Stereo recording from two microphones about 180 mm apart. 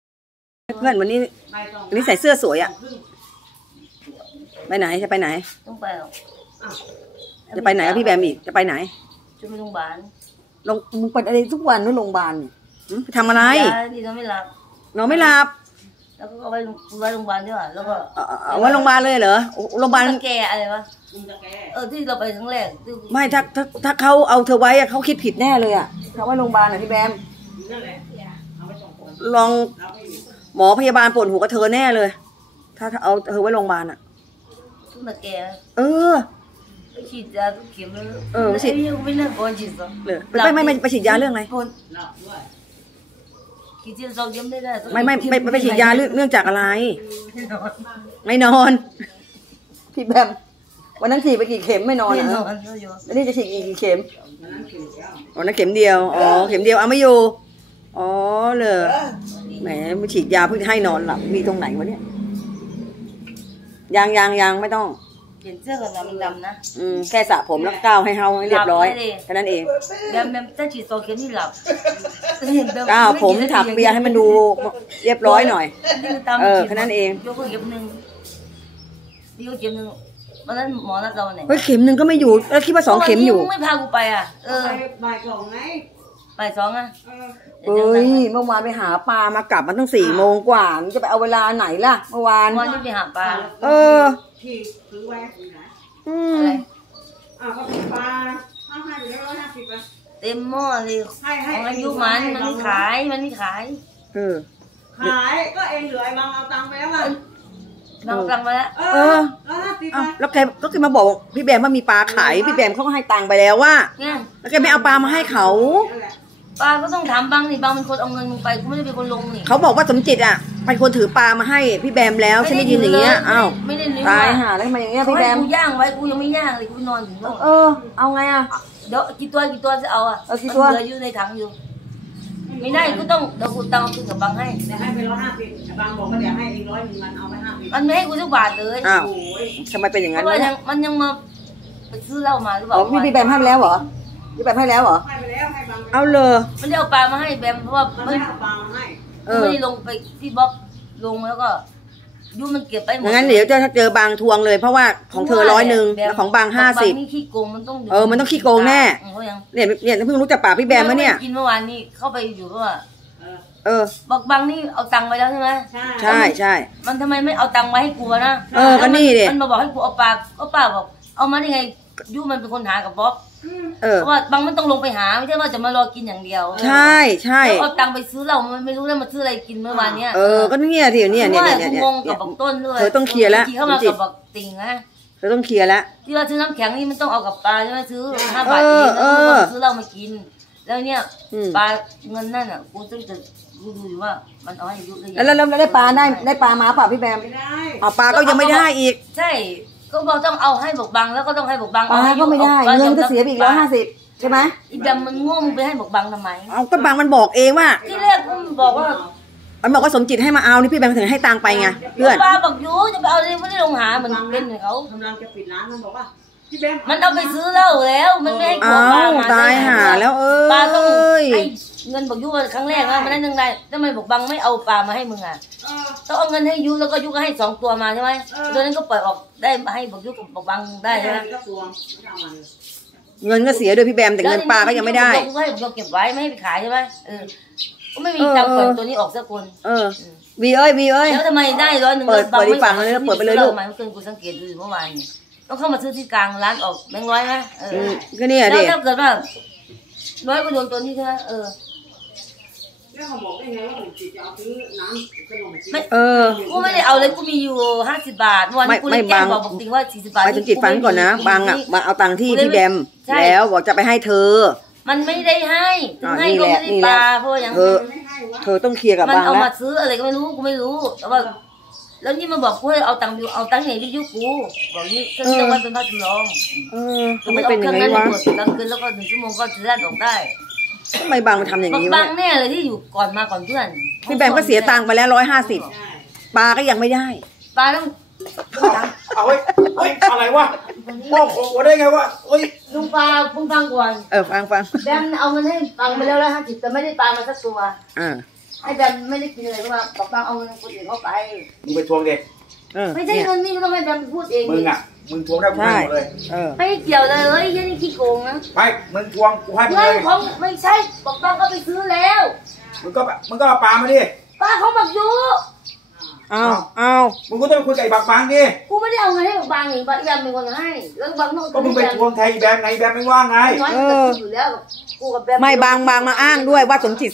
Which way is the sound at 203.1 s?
20° right (ahead or behind).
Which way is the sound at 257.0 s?
Centre (ahead or behind).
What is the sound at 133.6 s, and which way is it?
Speech, centre (ahead or behind).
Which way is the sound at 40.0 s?
Centre (ahead or behind).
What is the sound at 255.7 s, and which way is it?
A woman's voice, centre (ahead or behind).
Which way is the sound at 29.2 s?
Centre (ahead or behind).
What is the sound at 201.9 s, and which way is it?
A woman's voice, 20° right (ahead or behind).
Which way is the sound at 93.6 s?
Centre (ahead or behind).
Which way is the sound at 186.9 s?
Centre (ahead or behind).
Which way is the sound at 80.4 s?
Centre (ahead or behind).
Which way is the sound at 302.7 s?
5° left (ahead or behind).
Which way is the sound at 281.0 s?
Centre (ahead or behind).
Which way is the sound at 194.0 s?
Centre (ahead or behind).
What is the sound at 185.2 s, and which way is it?
A woman's voice, centre (ahead or behind).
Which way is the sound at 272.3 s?
Centre (ahead or behind).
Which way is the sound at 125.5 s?
15° left (ahead or behind).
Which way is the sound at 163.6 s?
5° left (ahead or behind).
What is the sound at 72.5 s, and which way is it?
Speech, centre (ahead or behind).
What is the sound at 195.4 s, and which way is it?
A woman's voice, 15° right (ahead or behind).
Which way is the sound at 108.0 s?
Centre (ahead or behind).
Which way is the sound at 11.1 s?
10° right (ahead or behind).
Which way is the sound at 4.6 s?
Centre (ahead or behind).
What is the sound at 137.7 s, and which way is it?
Speech, centre (ahead or behind).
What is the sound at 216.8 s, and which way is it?
A woman's voice, centre (ahead or behind).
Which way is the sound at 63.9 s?
10° left (ahead or behind).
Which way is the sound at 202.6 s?
Centre (ahead or behind).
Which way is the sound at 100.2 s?
Centre (ahead or behind).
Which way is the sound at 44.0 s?
5° left (ahead or behind).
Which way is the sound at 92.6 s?
5° left (ahead or behind).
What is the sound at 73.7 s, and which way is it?
Speech, 10° left (ahead or behind).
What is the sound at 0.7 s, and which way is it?
Speech, centre (ahead or behind).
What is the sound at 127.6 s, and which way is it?
Speech, 20° right (ahead or behind).